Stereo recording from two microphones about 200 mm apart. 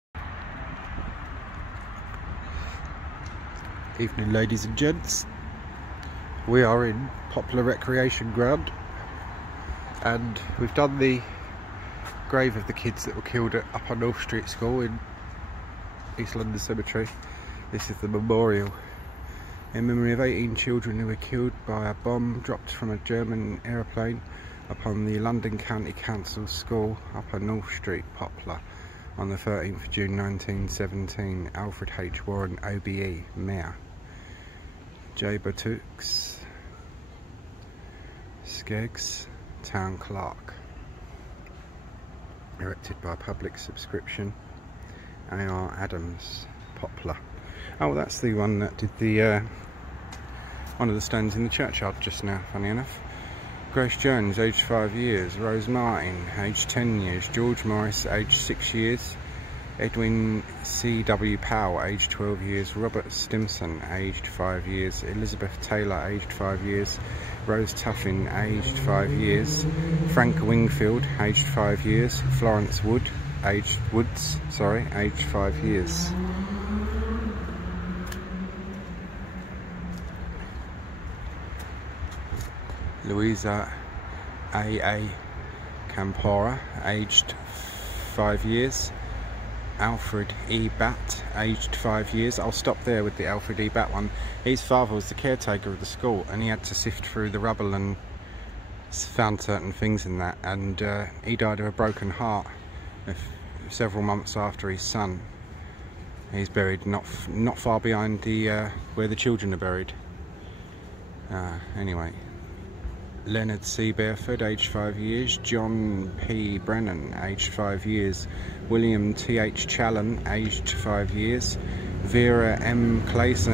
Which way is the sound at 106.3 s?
15° right (ahead or behind).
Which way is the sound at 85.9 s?
15° right (ahead or behind).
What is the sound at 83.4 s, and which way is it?
Speech, 10° right (ahead or behind).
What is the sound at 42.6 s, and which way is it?
Speech, 5° right (ahead or behind).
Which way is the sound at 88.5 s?
25° right (ahead or behind).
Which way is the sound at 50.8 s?
15° right (ahead or behind).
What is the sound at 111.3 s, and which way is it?
Speech, 15° right (ahead or behind).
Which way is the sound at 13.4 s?
5° right (ahead or behind).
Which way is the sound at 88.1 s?
15° right (ahead or behind).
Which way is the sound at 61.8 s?
15° right (ahead or behind).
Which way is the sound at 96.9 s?
15° right (ahead or behind).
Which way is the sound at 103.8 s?
15° right (ahead or behind).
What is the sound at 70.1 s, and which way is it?
Speech, 10° right (ahead or behind).